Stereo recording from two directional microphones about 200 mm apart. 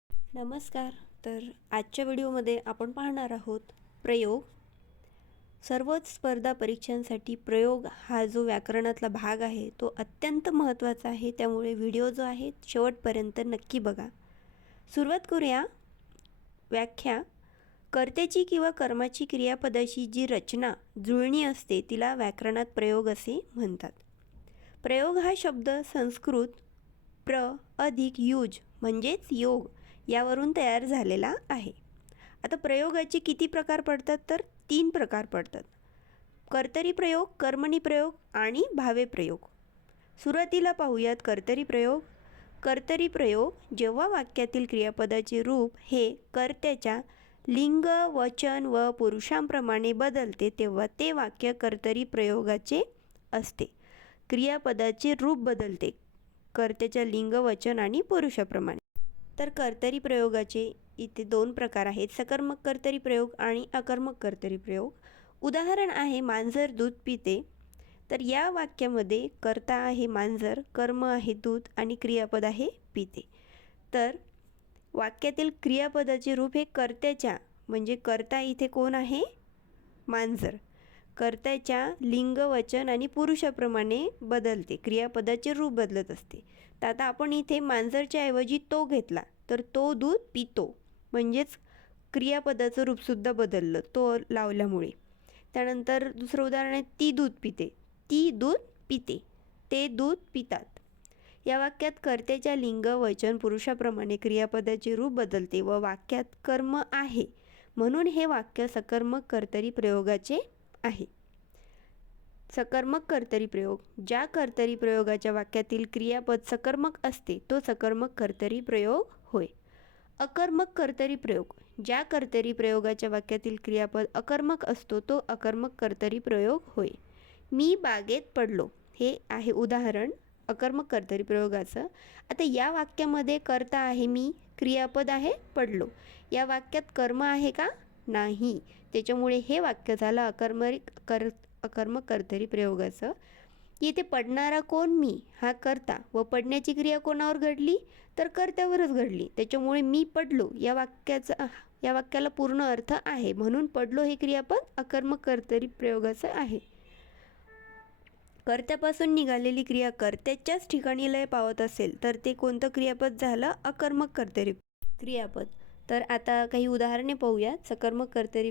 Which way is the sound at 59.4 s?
35° left (ahead or behind).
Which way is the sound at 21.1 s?
45° left (ahead or behind).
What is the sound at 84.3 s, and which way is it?
A woman's voice, 45° left (ahead or behind).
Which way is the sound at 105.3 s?
45° left (ahead or behind).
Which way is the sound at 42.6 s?
45° left (ahead or behind).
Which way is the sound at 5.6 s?
35° left (ahead or behind).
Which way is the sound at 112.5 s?
45° left (ahead or behind).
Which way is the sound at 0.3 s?
30° left (ahead or behind).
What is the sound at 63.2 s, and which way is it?
A woman's voice, 40° left (ahead or behind).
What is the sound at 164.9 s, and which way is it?
Speech, 35° left (ahead or behind).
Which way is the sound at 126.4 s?
50° left (ahead or behind).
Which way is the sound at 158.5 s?
45° left (ahead or behind).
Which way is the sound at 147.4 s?
45° left (ahead or behind).